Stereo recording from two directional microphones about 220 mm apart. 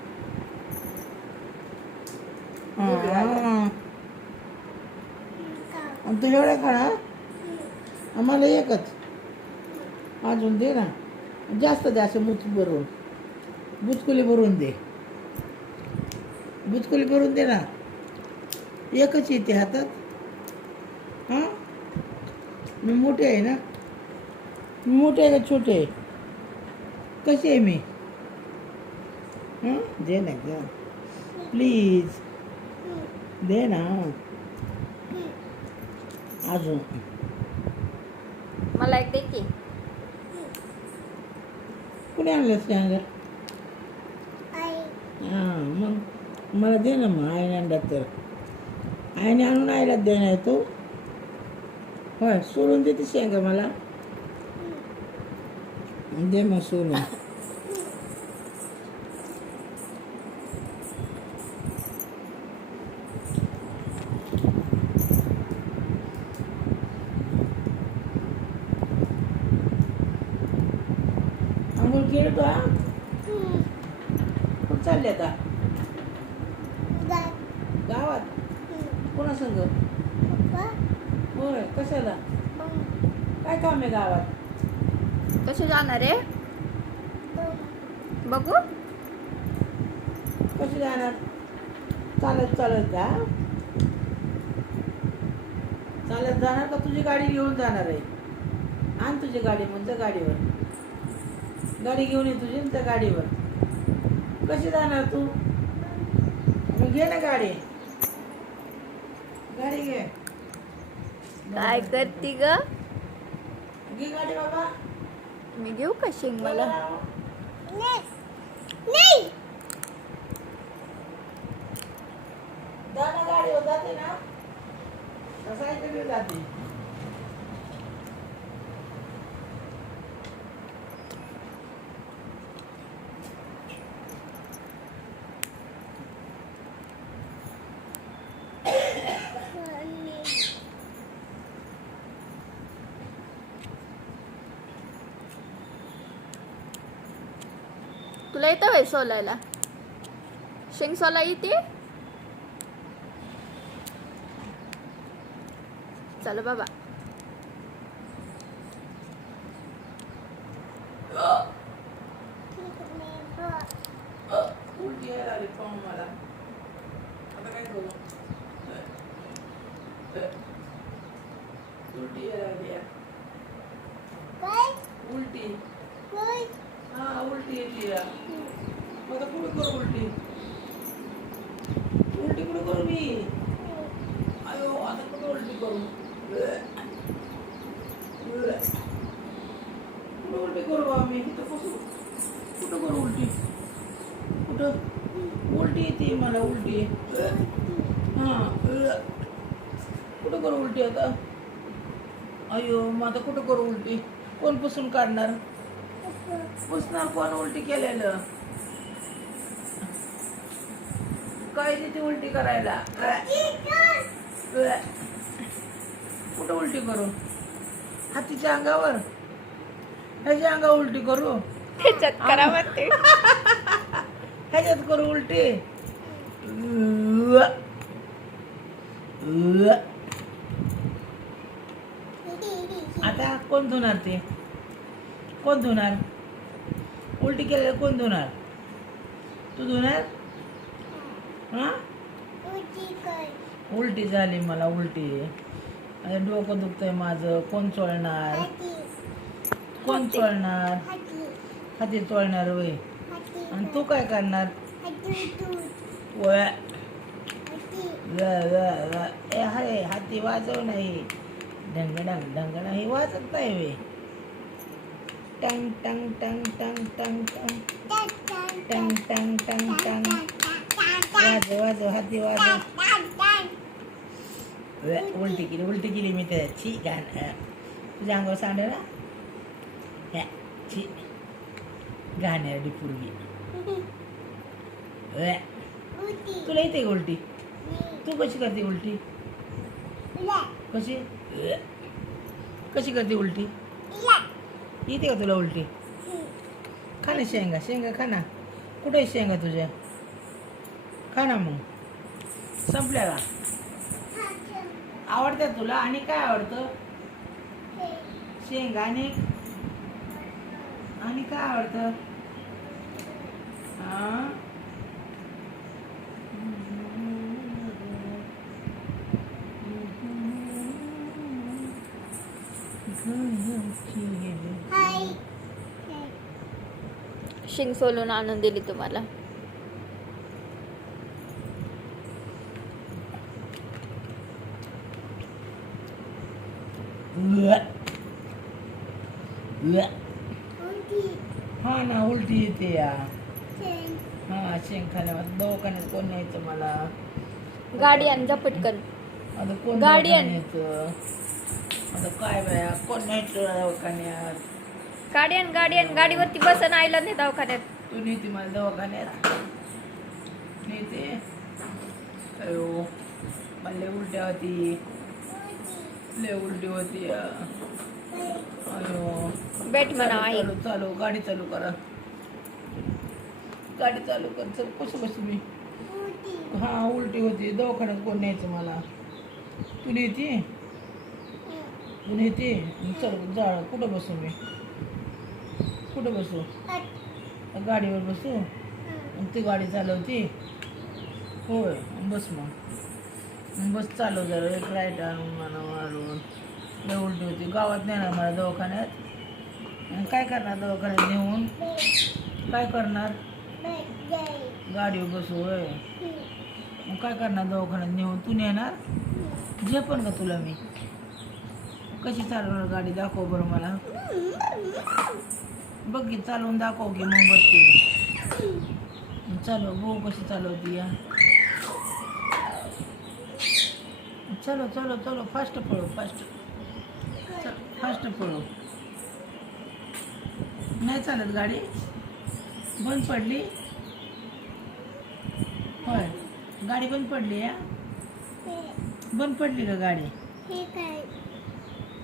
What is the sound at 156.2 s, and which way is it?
A woman's voice, 15° right (ahead or behind).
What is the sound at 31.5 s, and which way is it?
Speech, 35° left (ahead or behind).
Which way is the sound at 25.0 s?
20° left (ahead or behind).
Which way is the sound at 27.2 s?
40° left (ahead or behind).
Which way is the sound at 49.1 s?
25° left (ahead or behind).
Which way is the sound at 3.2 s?
Centre (ahead or behind).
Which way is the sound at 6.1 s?
15° left (ahead or behind).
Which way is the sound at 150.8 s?
20° right (ahead or behind).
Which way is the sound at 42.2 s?
25° left (ahead or behind).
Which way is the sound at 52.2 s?
25° left (ahead or behind).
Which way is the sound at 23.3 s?
40° left (ahead or behind).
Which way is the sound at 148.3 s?
15° right (ahead or behind).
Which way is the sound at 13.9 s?
25° left (ahead or behind).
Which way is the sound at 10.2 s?
20° left (ahead or behind).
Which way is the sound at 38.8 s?
5° right (ahead or behind).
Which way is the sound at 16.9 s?
45° left (ahead or behind).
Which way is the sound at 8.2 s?
20° left (ahead or behind).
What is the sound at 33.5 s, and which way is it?
A woman's voice, 30° left (ahead or behind).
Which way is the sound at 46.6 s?
30° left (ahead or behind).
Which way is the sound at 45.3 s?
25° left (ahead or behind).